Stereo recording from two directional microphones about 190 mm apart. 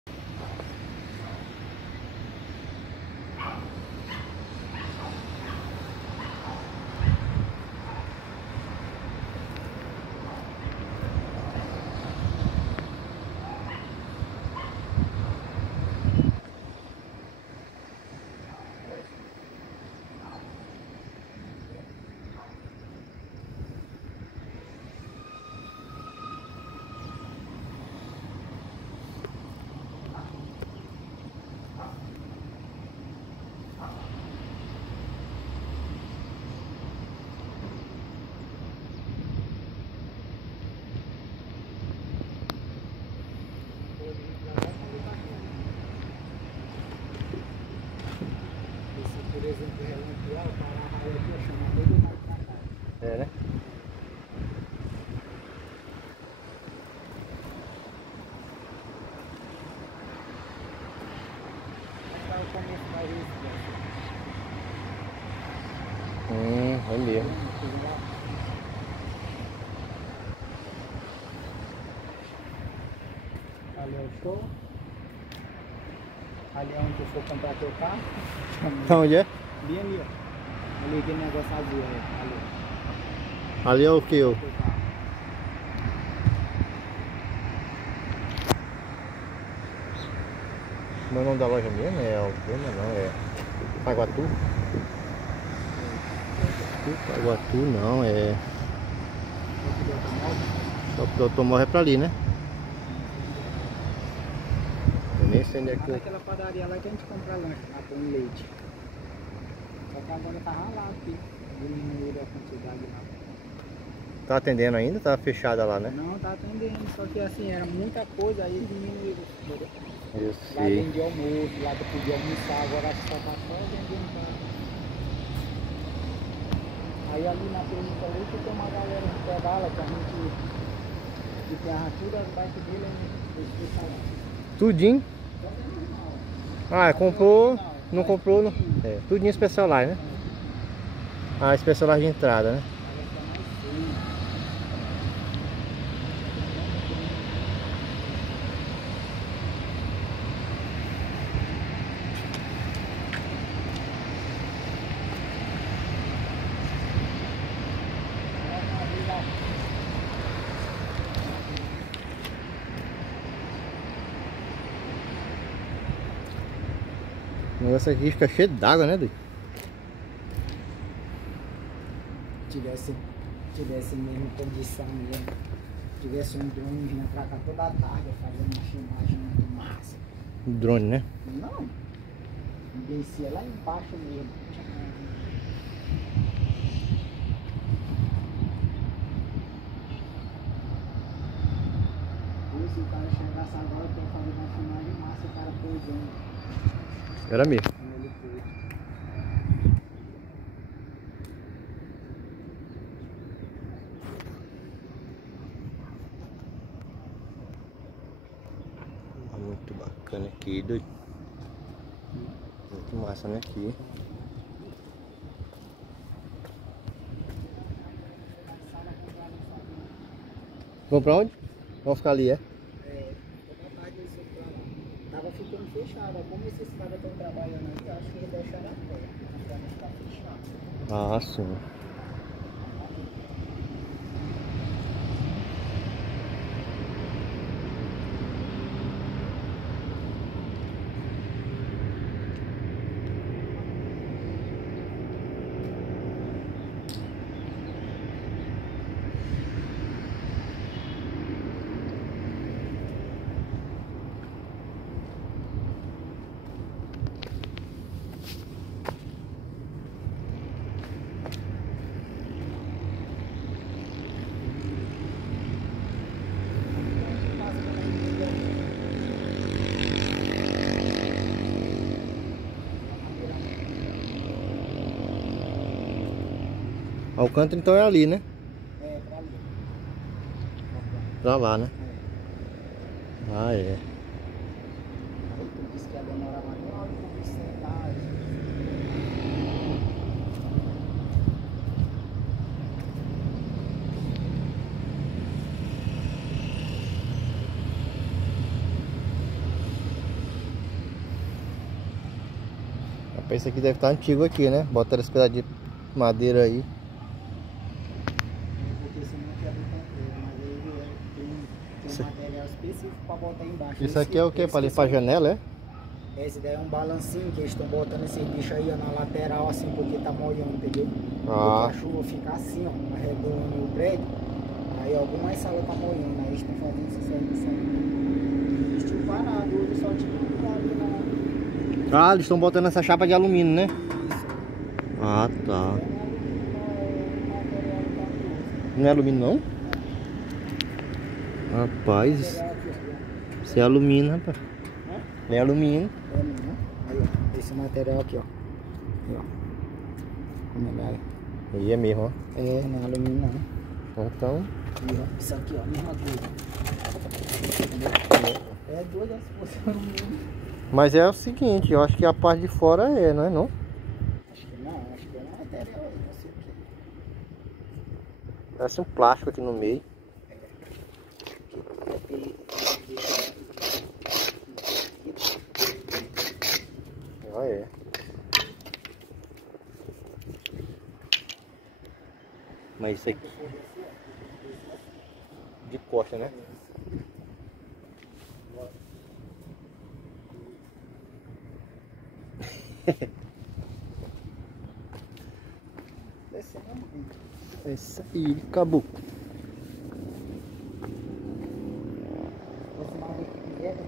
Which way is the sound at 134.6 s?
10° right (ahead or behind).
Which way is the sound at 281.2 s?
25° right (ahead or behind).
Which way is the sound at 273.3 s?
50° right (ahead or behind).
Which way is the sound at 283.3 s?
30° right (ahead or behind).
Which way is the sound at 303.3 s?
20° right (ahead or behind).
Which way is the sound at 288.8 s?
65° right (ahead or behind).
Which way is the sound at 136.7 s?
10° right (ahead or behind).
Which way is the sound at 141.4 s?
20° right (ahead or behind).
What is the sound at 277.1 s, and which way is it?
Speech, 35° right (ahead or behind).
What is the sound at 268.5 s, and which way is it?
Vehicle, 70° right (ahead or behind).